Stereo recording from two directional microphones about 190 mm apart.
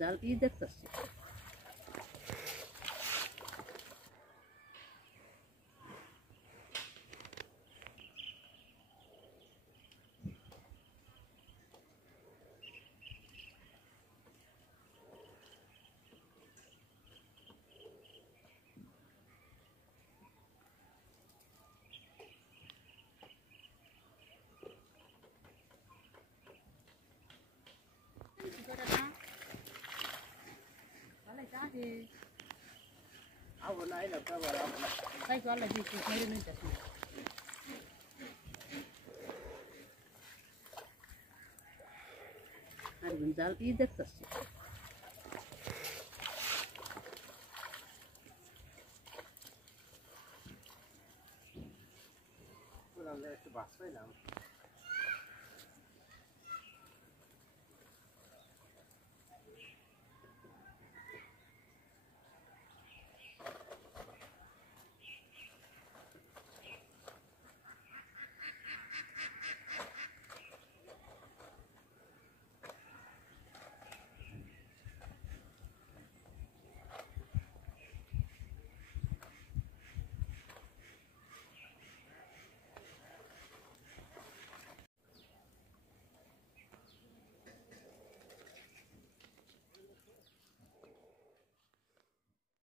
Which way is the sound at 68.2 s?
30° right (ahead or behind).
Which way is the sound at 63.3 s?
5° left (ahead or behind).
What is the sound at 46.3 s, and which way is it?
Trickle, 10° left (ahead or behind).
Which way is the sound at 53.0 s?
5° left (ahead or behind).